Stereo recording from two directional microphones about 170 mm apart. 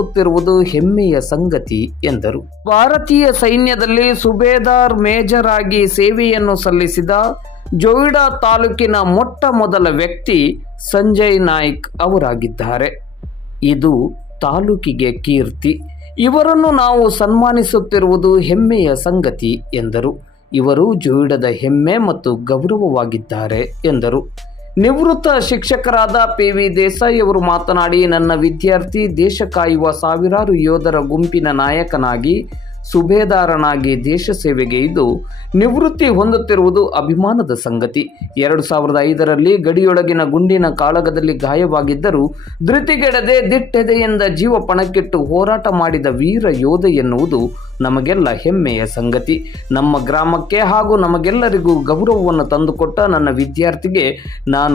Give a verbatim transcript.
ುತ್ತಿರುವುದು ಹೆಮ್ಮೆಯ ಸಂಗತಿ ಎಂದರು. ಭಾರತೀಯ ಸೈನ್ಯದಲ್ಲಿ ಸುಬೇದಾರ್ ಮೇಜರ್ ಆಗಿ ಸೇವೆಯನ್ನು ಸಲ್ಲಿಸಿದ ಜೊಯಿಡಾ ತಾಲೂಕಿನ ಮೊಟ್ಟ ಮೊದಲ ವ್ಯಕ್ತಿ ಸಂಜಯ್ ನಾಯ್ಕ್ ಅವರಾಗಿದ್ದಾರೆ. ಇದು ತಾಲೂಕಿಗೆ ಕೀರ್ತಿ. ಇವರನ್ನು ನಾವು ಸನ್ಮಾನಿಸುತ್ತಿರುವುದು ಹೆಮ್ಮೆಯ ಸಂಗತಿ ಎಂದರು. ಇವರು ಜೊಯಿಡಾದ ಹೆಮ್ಮೆ ಮತ್ತು ಗೌರವವಾಗಿದ್ದಾರೆ ಎಂದರು. ನಿವೃತ್ತ ಶಿಕ್ಷಕರಾದ ಪಿ ವಿ ದೇಸಾಯಿ ಅವರು ಮಾತನಾಡಿ, ನನ್ನ ವಿದ್ಯಾರ್ಥಿ ದೇಶ ಕಾಯುವ ಸಾವಿರಾರು ಯೋಧರ ಗುಂಪಿನ ನಾಯಕನಾಗಿ ಸುಬೇದಾರನಾಗಿ ದೇಶ ಸೇವೆಗೆ ಇದು ನಿವೃತ್ತಿ ಹೊಂದುತ್ತಿರುವುದು ಅಭಿಮಾನದ ಸಂಗತಿ. ಎರಡು ಸಾವಿರದ ಐದರಲ್ಲಿ ಗಡಿಯೊಳಗಿನ ಗುಂಡಿನ ಕಾಳಗದಲ್ಲಿ ಗಾಯವಾಗಿದ್ದರೂ ಧೃತಿಗೆಡದೆ ದಿಟ್ಟೆದೆಯಿಂದ ಜೀವ ಪಣಕ್ಕಿಟ್ಟು ಹೋರಾಟ ಮಾಡಿದ ವೀರ ಯೋಧ ಎನ್ನುವುದು ನಮಗೆಲ್ಲ ಹೆಮ್ಮೆಯ ಸಂಗತಿ. ನಮ್ಮ ಗ್ರಾಮಕ್ಕೆ ಹಾಗೂ ನಮಗೆಲ್ಲರಿಗೂ ಗೌರವವನ್ನು ತಂದುಕೊಟ್ಟ ನನ್ನ ವಿದ್ಯಾರ್ಥಿಗೆ ನಾನು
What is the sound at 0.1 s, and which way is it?
Speech, 25° left (ahead or behind).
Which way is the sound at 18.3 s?
30° left (ahead or behind).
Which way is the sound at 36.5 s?
25° left (ahead or behind).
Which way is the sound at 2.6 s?
45° left (ahead or behind).